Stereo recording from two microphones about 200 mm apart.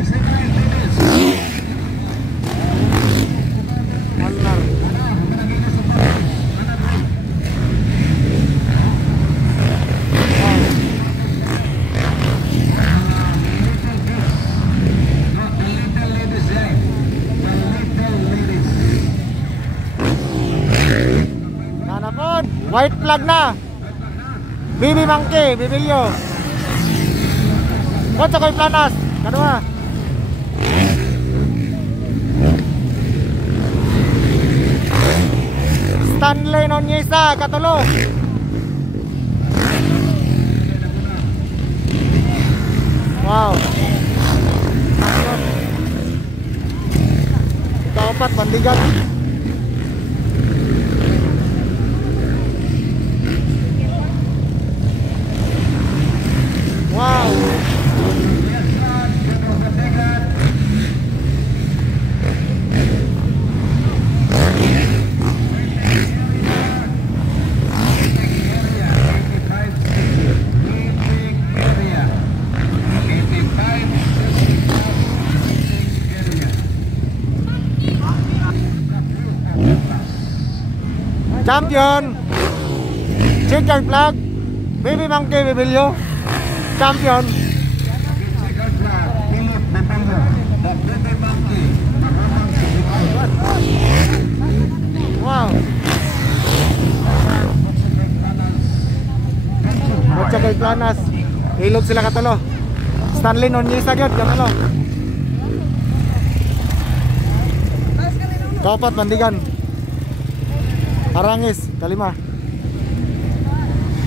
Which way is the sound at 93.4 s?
20° right (ahead or behind).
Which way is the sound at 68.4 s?
55° left (ahead or behind).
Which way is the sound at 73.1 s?
50° left (ahead or behind).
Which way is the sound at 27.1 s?
55° left (ahead or behind).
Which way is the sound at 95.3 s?
Centre (ahead or behind).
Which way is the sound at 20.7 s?
50° right (ahead or behind).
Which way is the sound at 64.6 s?
40° right (ahead or behind).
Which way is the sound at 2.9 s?
15° right (ahead or behind).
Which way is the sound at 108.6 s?
25° left (ahead or behind).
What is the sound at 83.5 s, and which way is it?
Speech, centre (ahead or behind).